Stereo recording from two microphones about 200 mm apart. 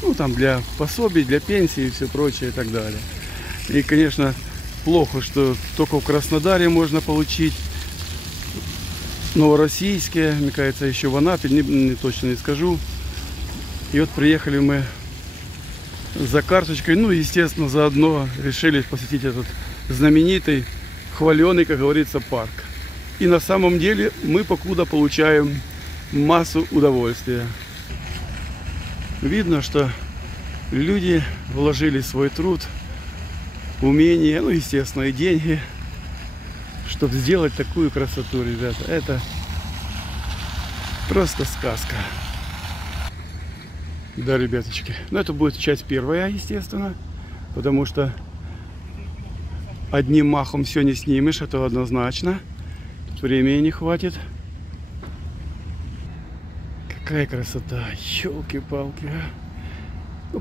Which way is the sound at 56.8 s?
Centre (ahead or behind).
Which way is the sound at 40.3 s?
Centre (ahead or behind).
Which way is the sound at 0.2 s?
5° left (ahead or behind).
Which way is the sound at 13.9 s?
5° left (ahead or behind).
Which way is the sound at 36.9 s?
10° right (ahead or behind).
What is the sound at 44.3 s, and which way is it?
Speech, centre (ahead or behind).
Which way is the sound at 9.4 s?
5° left (ahead or behind).